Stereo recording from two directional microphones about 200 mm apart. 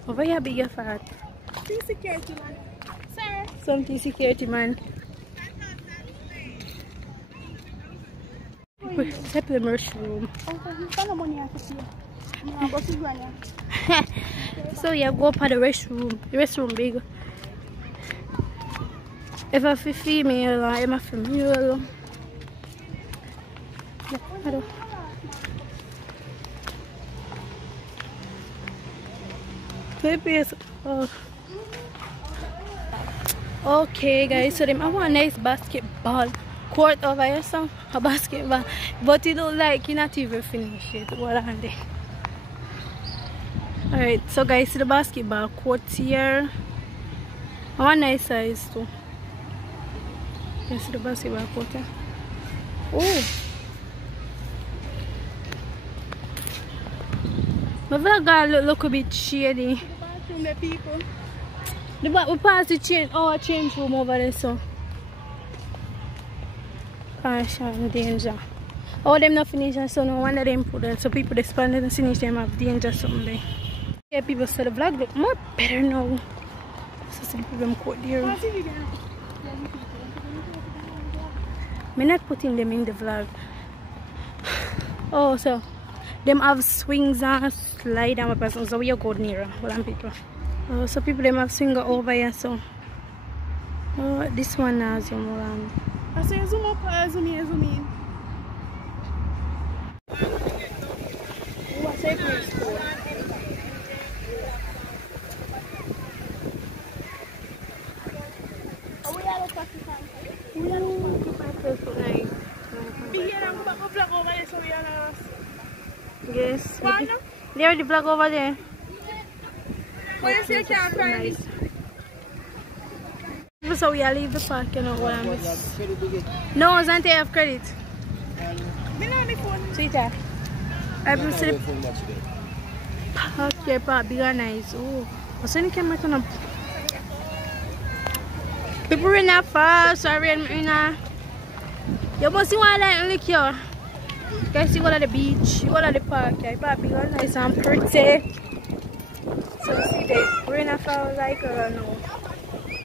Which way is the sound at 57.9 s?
5° left (ahead or behind).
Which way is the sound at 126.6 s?
10° left (ahead or behind).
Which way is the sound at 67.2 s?
15° left (ahead or behind).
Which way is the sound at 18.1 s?
10° left (ahead or behind).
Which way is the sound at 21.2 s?
20° left (ahead or behind).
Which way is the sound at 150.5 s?
10° left (ahead or behind).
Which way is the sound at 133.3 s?
5° right (ahead or behind).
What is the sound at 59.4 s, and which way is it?
Speech, 10° right (ahead or behind).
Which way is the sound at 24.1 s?
15° left (ahead or behind).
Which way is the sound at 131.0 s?
10° left (ahead or behind).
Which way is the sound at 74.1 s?
5° left (ahead or behind).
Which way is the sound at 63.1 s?
30° left (ahead or behind).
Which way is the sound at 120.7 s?
55° left (ahead or behind).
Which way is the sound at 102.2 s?
55° left (ahead or behind).